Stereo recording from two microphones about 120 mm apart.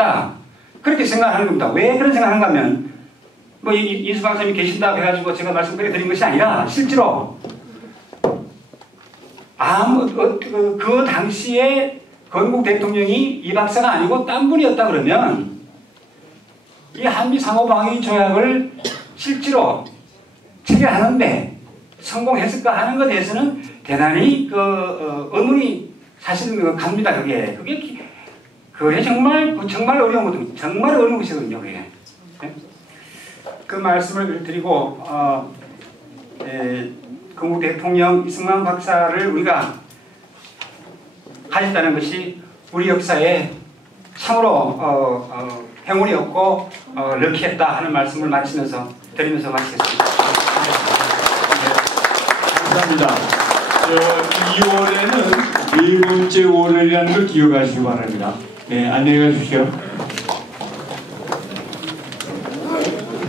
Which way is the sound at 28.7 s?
10° right (ahead or behind).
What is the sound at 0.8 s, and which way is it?
A man's voice, 5° right (ahead or behind).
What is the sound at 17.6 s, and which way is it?
A man's voice, 10° right (ahead or behind).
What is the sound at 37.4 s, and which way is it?
A man's voice, 15° right (ahead or behind).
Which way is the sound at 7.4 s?
35° left (ahead or behind).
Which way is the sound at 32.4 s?
10° right (ahead or behind).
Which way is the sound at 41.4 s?
10° right (ahead or behind).